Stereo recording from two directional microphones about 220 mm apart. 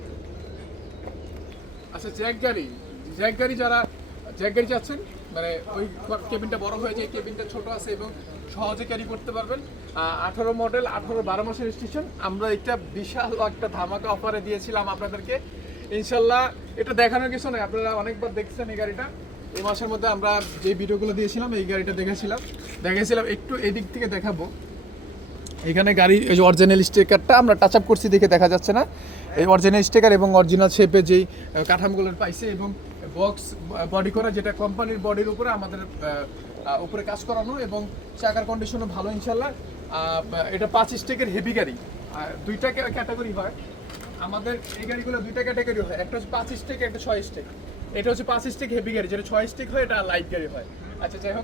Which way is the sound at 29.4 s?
5° left (ahead or behind).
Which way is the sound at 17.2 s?
Centre (ahead or behind).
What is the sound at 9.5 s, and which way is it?
Speech, 15° left (ahead or behind).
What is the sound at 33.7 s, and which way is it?
Speech, 10° right (ahead or behind).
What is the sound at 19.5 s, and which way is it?
Speech, 15° right (ahead or behind).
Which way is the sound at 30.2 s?
15° right (ahead or behind).